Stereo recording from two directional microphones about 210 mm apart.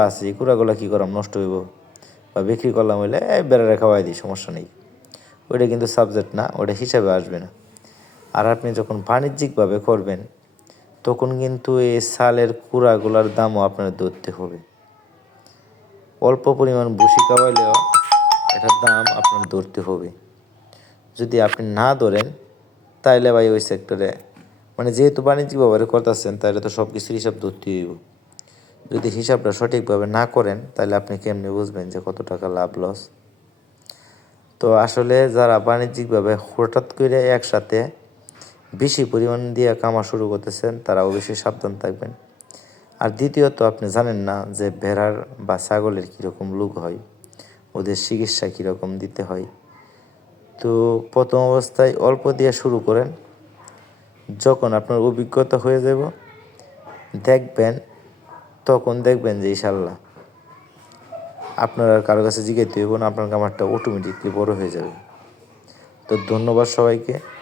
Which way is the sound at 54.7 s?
Centre (ahead or behind).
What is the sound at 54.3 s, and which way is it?
A man's voice, 20° left (ahead or behind).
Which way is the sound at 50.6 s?
10° left (ahead or behind).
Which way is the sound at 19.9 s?
10° left (ahead or behind).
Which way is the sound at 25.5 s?
15° left (ahead or behind).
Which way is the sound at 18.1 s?
5° left (ahead or behind).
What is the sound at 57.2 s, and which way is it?
Speech, 10° left (ahead or behind).